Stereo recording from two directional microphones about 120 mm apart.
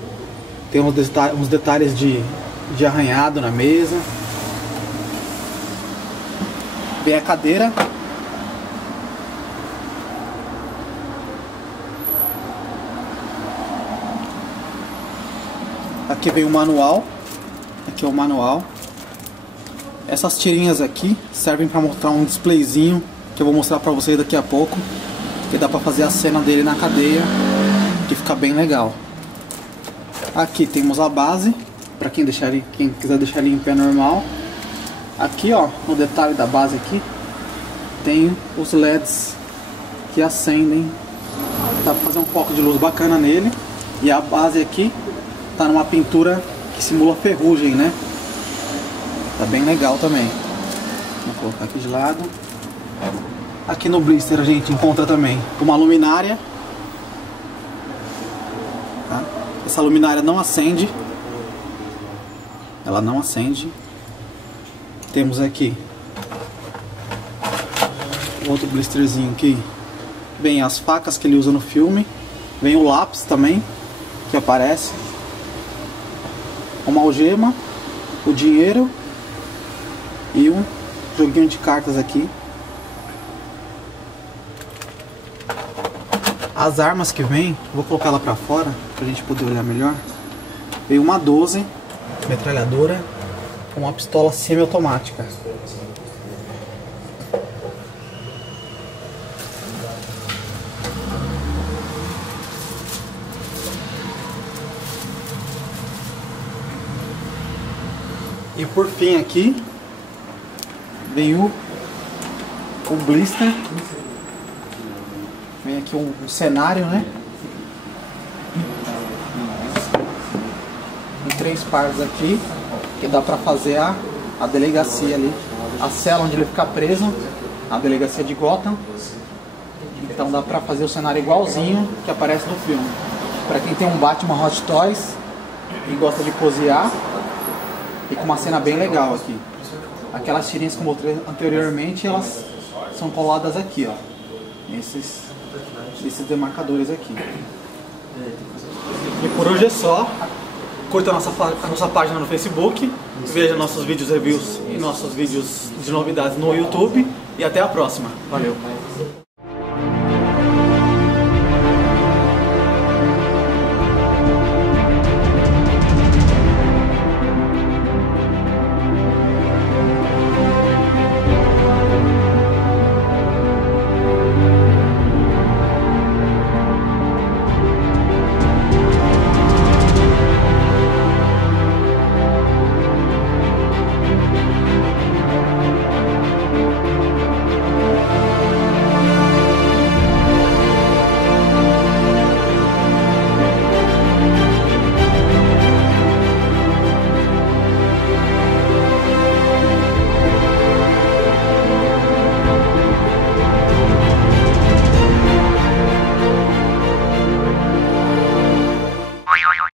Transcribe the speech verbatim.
Tem uns, deta uns detalhes de, de arranhado na mesa. Vem a cadeira. Aqui vem o manual. Aqui é o manual. Essas tirinhas aqui servem para mostrar um displayzinho que eu vou mostrar para vocês daqui a pouco, que dá para fazer a cena dele na cadeia, que fica bem legal. Aqui temos a base para quem deixar ele, quem quiser deixar ele em pé normal. Aqui, ó, no detalhe da base aqui tem os L E Ds que acendem. Dá para fazer um foco de luz bacana nele. E a base aqui tá numa pintura que simula ferrugem, né? Tá bem legal também. Vou colocar aqui de lado. Aqui no blister a gente encontra também uma luminária. Tá? Essa luminária não acende. Ela não acende. Temos aqui outro blisterzinho aqui. Vem as facas que ele usa no filme. Vem o lápis também, que aparece. Uma algema, o dinheiro e um joguinho de cartas aqui. As armas que vem, vou colocar ela pra fora pra gente poder olhar melhor. Veio uma doze, metralhadora, com uma pistola semiautomática. E por fim aqui veio o blister. Vem aqui o, o cenário, né? Em três partes aqui, que dá pra fazer a, a delegacia ali, a cela onde ele fica preso, a delegacia de Gotham. Então dá pra fazer o cenário igualzinho que aparece no filme. Pra quem tem um Batman Hot Toys e gosta de posear, fica uma cena bem legal aqui. Aquelas tirinhas que eu mostrei anteriormente, elas são coladas aqui, ó. Esses, esses demarcadores aqui. E por hoje é só. Curta a nossa, a nossa página no Facebook. Veja nossos vídeos reviews e nossos vídeos de novidades no YouTube. E até a próxima. Valeu!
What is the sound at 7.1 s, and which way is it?
A woman's voice, 35° left (ahead or behind).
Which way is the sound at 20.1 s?
40° left (ahead or behind).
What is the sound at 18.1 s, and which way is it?
A woman's voice, 40° left (ahead or behind).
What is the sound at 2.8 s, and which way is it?
A woman's voice, 40° left (ahead or behind).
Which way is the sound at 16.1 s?
35° left (ahead or behind).